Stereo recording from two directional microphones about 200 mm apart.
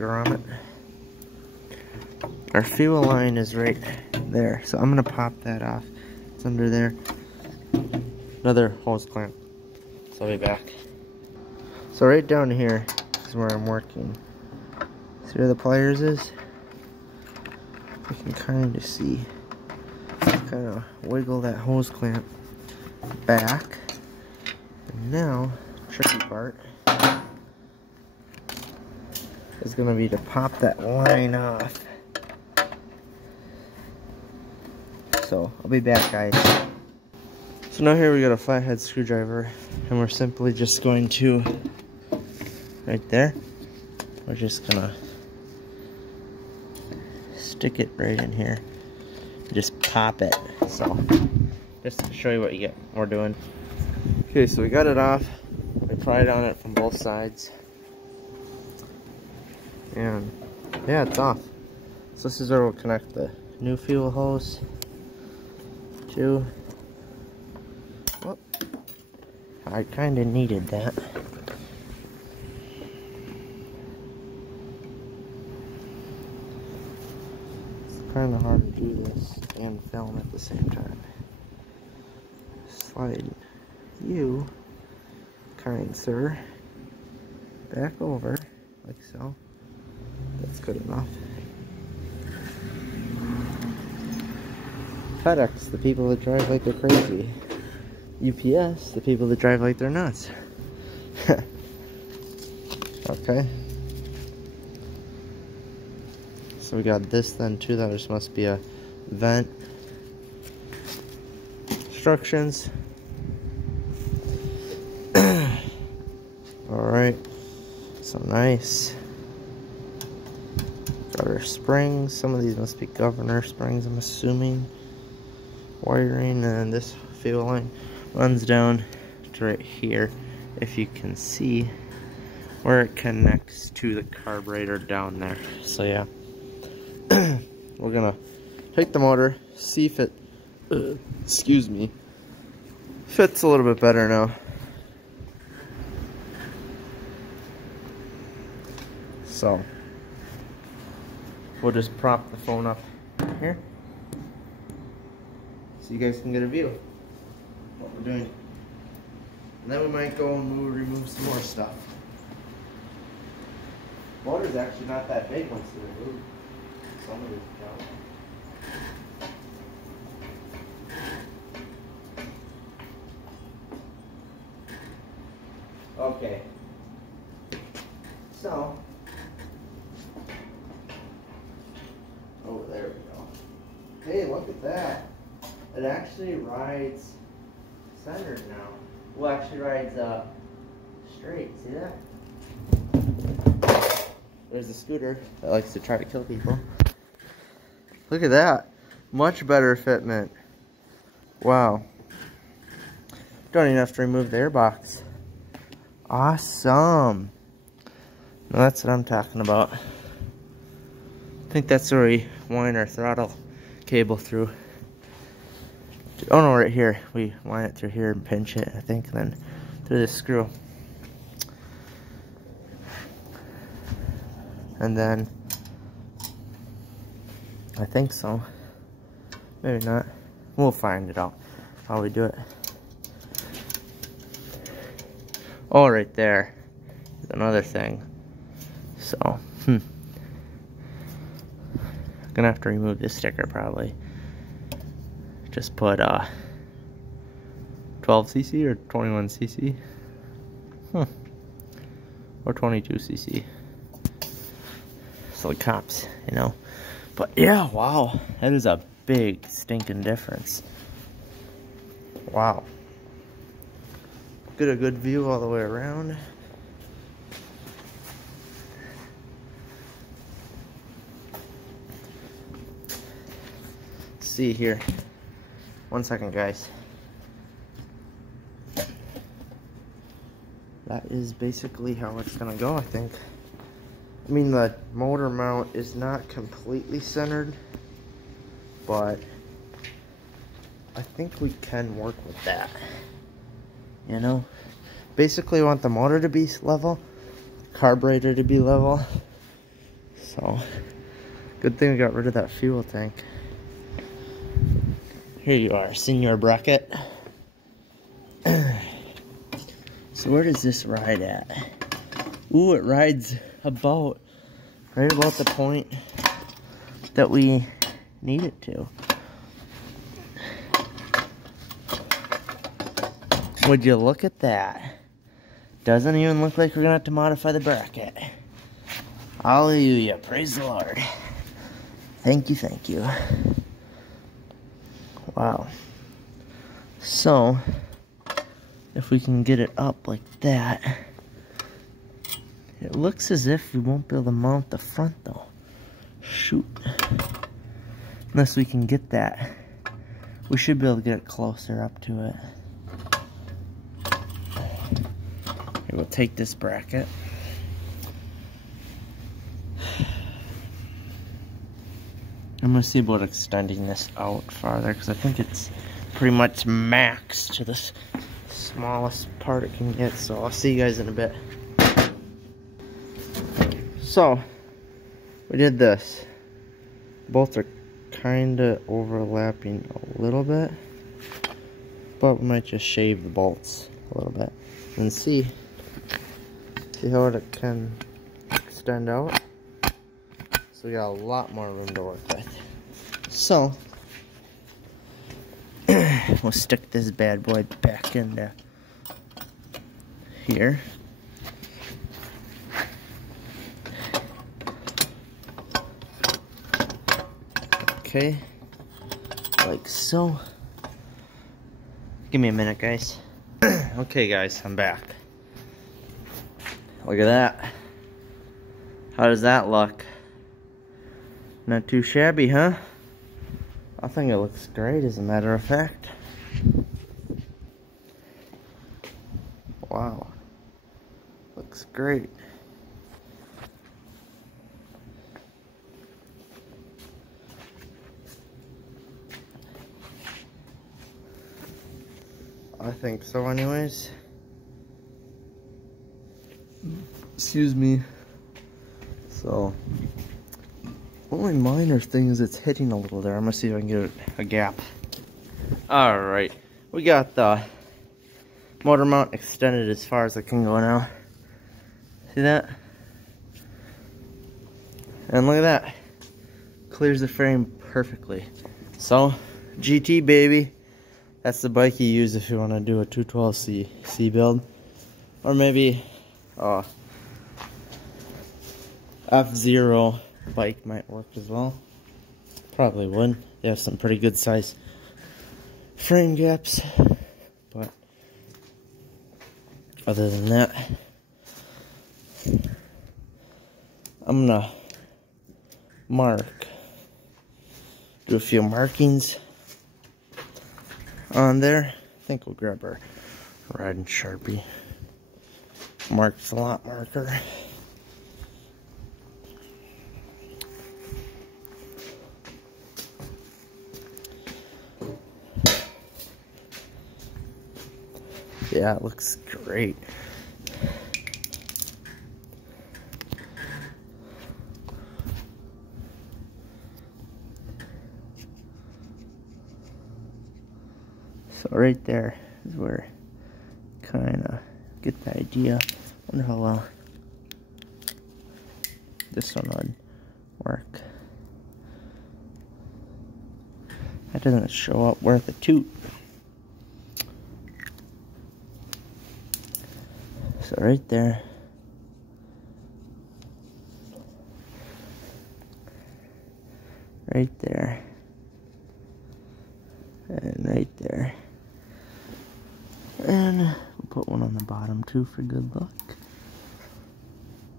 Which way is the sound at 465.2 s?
15° left (ahead or behind).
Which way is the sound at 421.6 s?
10° left (ahead or behind).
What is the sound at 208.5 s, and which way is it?
Speech, 15° left (ahead or behind).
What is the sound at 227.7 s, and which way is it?
Speech, 15° left (ahead or behind).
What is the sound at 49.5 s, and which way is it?
Speech, 35° left (ahead or behind).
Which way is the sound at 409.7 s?
20° left (ahead or behind).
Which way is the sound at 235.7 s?
5° right (ahead or behind).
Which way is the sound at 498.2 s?
20° left (ahead or behind).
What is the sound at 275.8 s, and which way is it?
Speech, 10° left (ahead or behind).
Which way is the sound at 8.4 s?
25° left (ahead or behind).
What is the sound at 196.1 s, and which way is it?
Speech, 25° left (ahead or behind).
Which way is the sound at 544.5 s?
40° left (ahead or behind).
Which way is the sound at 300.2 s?
40° left (ahead or behind).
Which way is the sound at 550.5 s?
20° left (ahead or behind).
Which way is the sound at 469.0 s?
20° left (ahead or behind).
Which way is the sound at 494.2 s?
30° left (ahead or behind).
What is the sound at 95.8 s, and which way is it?
Speech, 25° right (ahead or behind).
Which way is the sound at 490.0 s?
25° left (ahead or behind).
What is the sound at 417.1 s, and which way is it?
Speech, 10° left (ahead or behind).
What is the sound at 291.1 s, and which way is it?
Speech, 15° left (ahead or behind).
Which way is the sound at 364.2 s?
5° right (ahead or behind).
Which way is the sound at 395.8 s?
40° left (ahead or behind).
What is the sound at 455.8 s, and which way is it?
Speech, 5° left (ahead or behind).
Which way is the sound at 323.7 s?
45° left (ahead or behind).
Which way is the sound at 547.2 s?
10° left (ahead or behind).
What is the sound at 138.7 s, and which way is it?
Speech, 25° left (ahead or behind).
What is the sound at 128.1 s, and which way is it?
Speech, 15° left (ahead or behind).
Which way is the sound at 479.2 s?
35° left (ahead or behind).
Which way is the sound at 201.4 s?
Centre (ahead or behind).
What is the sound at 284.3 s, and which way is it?
Speech, 15° left (ahead or behind).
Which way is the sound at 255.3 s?
10° right (ahead or behind).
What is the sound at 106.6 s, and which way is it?
Speech, 25° left (ahead or behind).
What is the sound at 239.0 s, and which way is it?
Speech, 10° right (ahead or behind).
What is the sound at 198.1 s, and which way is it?
Speech, 5° left (ahead or behind).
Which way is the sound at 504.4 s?
30° left (ahead or behind).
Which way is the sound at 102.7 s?
20° left (ahead or behind).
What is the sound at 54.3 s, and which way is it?
Speech, 10° left (ahead or behind).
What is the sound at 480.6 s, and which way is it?
Speech, 15° left (ahead or behind).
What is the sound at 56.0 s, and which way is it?
Speech, 35° left (ahead or behind).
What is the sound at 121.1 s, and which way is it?
Speech, 15° left (ahead or behind).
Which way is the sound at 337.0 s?
25° left (ahead or behind).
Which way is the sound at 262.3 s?
10° left (ahead or behind).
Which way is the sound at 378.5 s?
10° left (ahead or behind).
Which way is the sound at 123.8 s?
30° left (ahead or behind).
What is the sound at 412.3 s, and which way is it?
Speech, 10° left (ahead or behind).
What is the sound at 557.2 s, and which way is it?
Speech, 10° left (ahead or behind).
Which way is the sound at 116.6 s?
20° left (ahead or behind).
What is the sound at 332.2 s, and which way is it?
Speech, 15° left (ahead or behind).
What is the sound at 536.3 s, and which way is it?
Speech, 50° left (ahead or behind).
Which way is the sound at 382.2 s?
30° left (ahead or behind).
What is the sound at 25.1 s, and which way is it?
Speech, 15° left (ahead or behind).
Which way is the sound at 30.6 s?
25° left (ahead or behind).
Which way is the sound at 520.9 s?
15° left (ahead or behind).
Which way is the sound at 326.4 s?
15° left (ahead or behind).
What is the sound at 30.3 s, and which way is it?
Speech, 10° left (ahead or behind).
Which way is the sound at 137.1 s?
35° left (ahead or behind).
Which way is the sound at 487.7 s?
35° left (ahead or behind).